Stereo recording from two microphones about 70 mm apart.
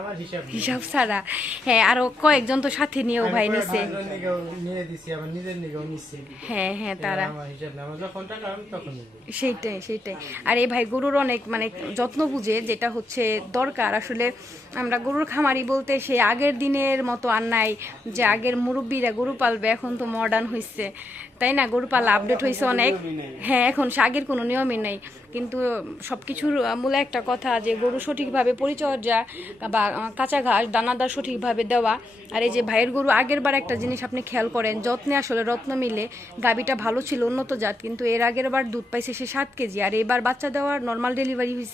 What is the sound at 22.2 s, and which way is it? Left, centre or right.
A woman's voice, right.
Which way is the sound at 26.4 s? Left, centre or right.
Centre.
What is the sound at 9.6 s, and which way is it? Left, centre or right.
A woman's voice, right.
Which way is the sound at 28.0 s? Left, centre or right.
Right.